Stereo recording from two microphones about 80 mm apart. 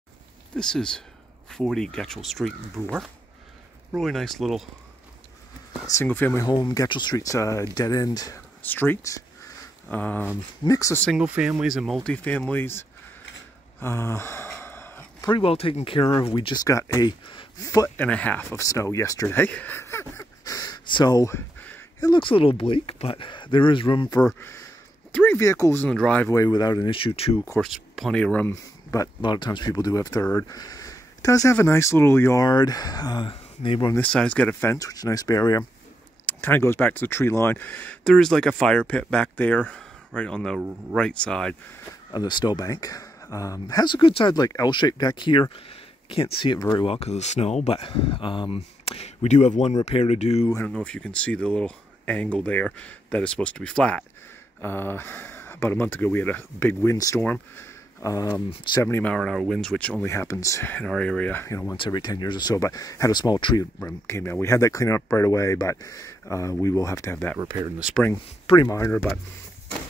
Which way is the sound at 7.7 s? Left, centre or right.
Left.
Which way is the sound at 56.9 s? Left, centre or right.
Left.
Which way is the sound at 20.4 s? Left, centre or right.
Left.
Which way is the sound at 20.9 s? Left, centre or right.
Left.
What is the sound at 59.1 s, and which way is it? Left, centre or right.
Speech, centre.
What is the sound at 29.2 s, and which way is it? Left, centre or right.
Speech, left.